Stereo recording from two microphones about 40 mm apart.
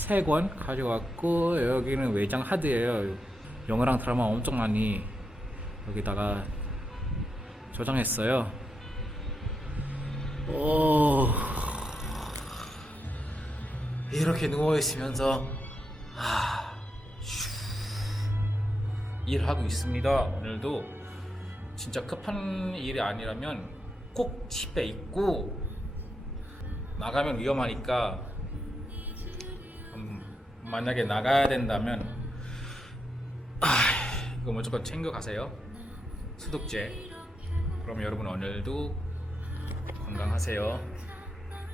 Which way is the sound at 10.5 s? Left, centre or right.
Right.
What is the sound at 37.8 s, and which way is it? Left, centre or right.
Speech, centre.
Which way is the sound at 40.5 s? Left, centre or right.
Left.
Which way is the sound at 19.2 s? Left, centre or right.
Centre.